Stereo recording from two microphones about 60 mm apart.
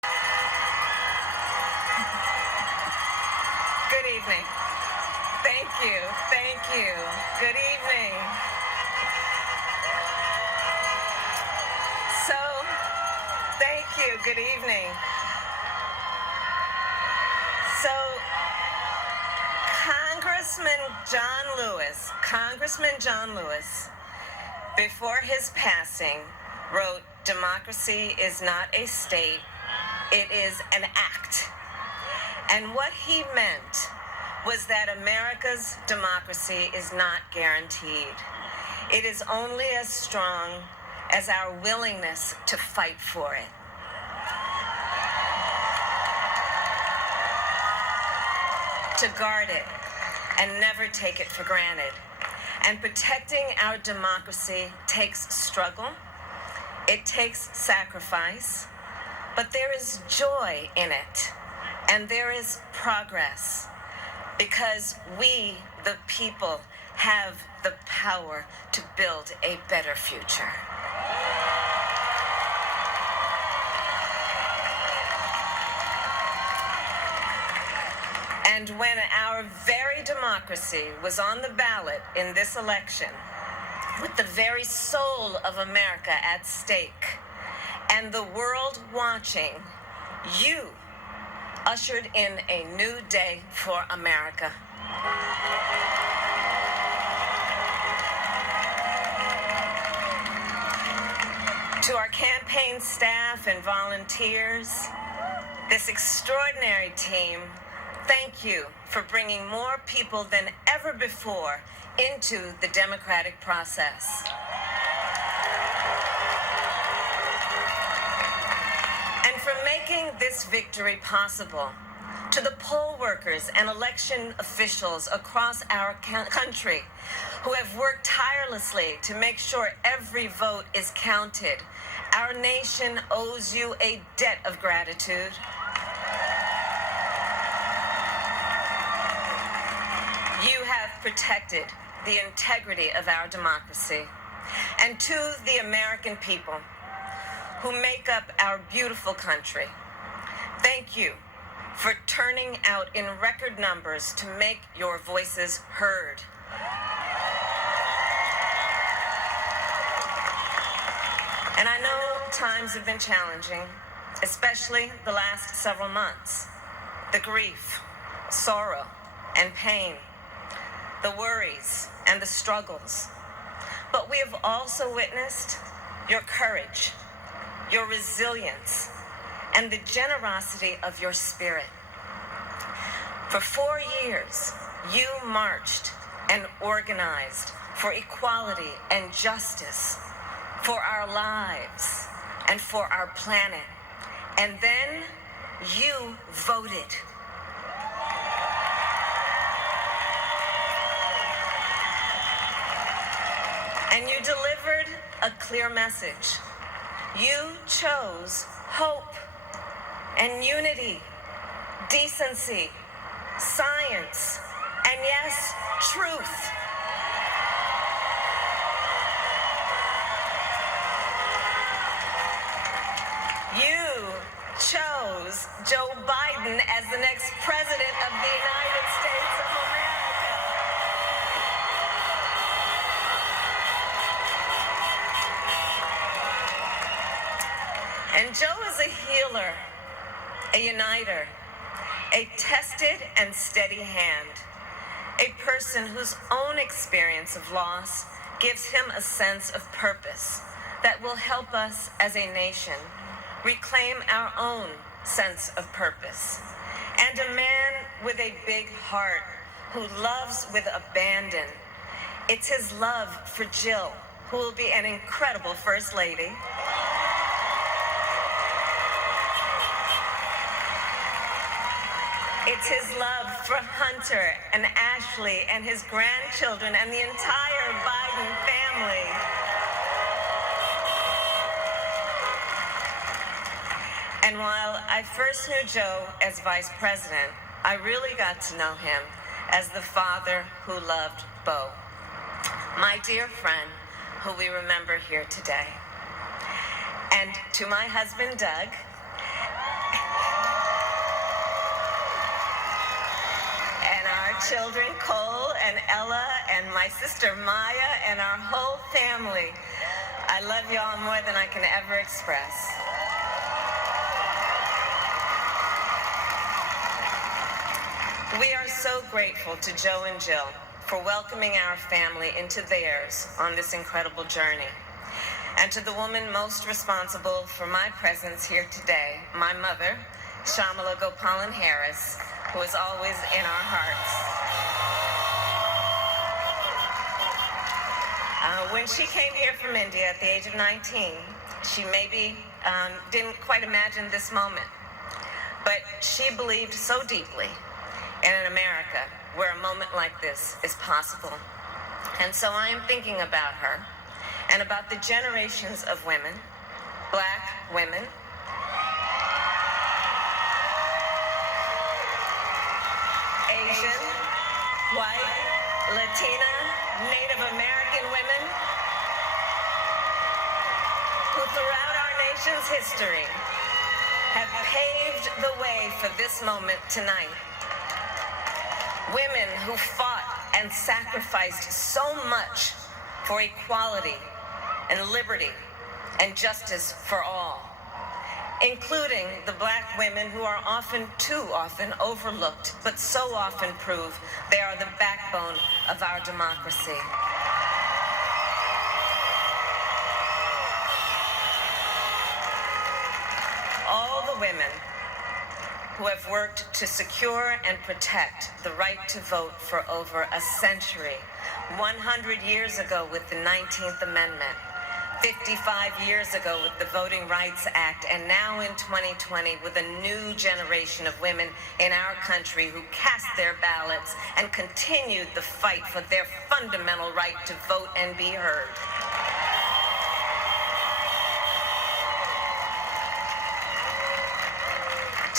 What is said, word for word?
Good evening. Thank you. Thank you. Good evening. So, thank you. Good evening. So, Congressman John Lewis, Congressman John Lewis, before his passing, wrote, "Democracy is not a state, it is an act." And what he meant was that America's democracy is not guaranteed. It is only as strong as our willingness to fight for it. To guard it and never take it for granted. And protecting our democracy takes struggle, it takes sacrifice, but there is joy in it, and there is progress, because we, the people, have the power to build a better future. And when our very democracy was on the ballot in this election, with the very soul of America at stake, and the world watching, you ushered in a new day for America. To our campaign staff and volunteers, this extraordinary team, thank you for bringing more people than ever before into the democratic process. And for making this victory possible. To the poll workers and election officials across our country who have worked tirelessly to make sure every vote is counted, our nation owes you a debt of gratitude. You have protected the integrity of our democracy. And to the American people who make up our beautiful country, thank you for turning out in record numbers to make your voices heard. And I know times have been challenging, especially the last several months. The grief, sorrow, and pain, the worries and the struggles. But we have also witnessed your courage, your resilience, and the generosity of your spirit. For four years, you marched and organized for equality and justice, for our lives and for our planet. And then you voted. And you delivered a clear message. You chose hope and unity, decency, science, and yes, truth. You chose Joe Biden as the next president of the United States of America. And Joe is a healer, a uniter, a tested and steady hand, a person whose own experience of loss gives him a sense of purpose that will help us as a nation reclaim our own sense of purpose. And a man with a big heart who loves with abandon. It's his love for Jill, who will be an incredible First Lady. It's his love for Hunter and Ashley and his grandchildren and the entire Biden family. And while I first knew Joe as vice president, I really got to know him as the father who loved Bo, my dear friend who we remember here today. And to my husband, Doug, children, Cole and Ella, and my sister Maya, and our whole family. I love y'all more than I can ever express. We are so grateful to Joe and Jill for welcoming our family into theirs on this incredible journey. And to the woman most responsible for my presence here today, my mother, Shamala Gopalan Harris, who is always in our hearts. Uh, when she came here from India at the age of nineteen, she maybe um, didn't quite imagine this moment, but she believed so deeply in an America where a moment like this is possible. And so I am thinking about her and about the generations of women, Black women, Asian, white, Latina, Native American women who throughout our nation's history have paved the way for this moment tonight. Women who fought and sacrificed so much for equality and liberty and justice for all, including the Black women who are often, too often, overlooked, but so often prove they are the backbone of our democracy. All the women who have worked to secure and protect the right to vote for over a century, one hundred years ago with the nineteenth Amendment, fifty-five years ago with the Voting Rights Act, and now in twenty twenty with a new generation of women in our country who cast their ballots and continued the fight for their fundamental right to vote and be heard.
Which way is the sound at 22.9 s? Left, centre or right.
Right.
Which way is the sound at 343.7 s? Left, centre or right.
Right.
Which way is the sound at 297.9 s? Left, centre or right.
Right.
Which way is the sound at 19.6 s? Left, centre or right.
Right.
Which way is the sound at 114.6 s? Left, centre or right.
Right.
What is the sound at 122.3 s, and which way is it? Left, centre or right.
A woman's voice, right.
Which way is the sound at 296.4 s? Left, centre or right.
Right.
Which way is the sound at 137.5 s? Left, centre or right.
Right.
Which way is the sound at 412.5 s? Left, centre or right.
Right.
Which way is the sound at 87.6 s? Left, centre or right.
Right.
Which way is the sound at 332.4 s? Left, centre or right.
Right.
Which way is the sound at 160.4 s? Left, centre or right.
Right.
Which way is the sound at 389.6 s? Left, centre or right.
Right.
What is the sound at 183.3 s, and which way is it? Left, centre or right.
A woman's voice, right.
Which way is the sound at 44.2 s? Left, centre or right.
Right.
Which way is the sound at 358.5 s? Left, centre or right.
Right.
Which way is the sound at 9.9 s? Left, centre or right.
Right.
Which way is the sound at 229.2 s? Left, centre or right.
Right.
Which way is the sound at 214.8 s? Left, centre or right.
Right.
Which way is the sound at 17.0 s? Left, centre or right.
Right.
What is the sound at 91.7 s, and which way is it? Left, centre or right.
A woman's voice, right.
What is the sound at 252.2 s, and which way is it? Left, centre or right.
A woman's voice, right.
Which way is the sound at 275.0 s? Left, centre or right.
Right.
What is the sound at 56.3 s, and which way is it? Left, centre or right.
A woman's voice, right.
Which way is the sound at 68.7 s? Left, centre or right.
Right.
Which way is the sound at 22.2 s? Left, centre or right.
Right.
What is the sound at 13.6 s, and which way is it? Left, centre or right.
A woman's voice, right.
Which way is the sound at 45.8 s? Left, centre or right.
Right.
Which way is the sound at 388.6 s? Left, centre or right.
Right.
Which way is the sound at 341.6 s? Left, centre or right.
Right.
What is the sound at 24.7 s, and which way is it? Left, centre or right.
A woman's voice, right.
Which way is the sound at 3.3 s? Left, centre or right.
Right.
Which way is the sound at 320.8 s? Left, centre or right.
Right.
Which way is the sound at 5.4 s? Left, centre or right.
Right.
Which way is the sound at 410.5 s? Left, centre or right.
Right.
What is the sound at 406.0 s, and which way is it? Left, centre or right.
A man's voice, right.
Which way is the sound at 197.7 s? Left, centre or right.
Right.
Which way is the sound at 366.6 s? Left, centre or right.
Right.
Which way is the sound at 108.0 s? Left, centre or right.
Right.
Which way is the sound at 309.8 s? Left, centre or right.
Right.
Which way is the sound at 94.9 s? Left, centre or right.
Right.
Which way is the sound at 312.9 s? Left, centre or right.
Right.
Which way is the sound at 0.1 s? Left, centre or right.
Right.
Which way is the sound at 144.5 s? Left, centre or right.
Right.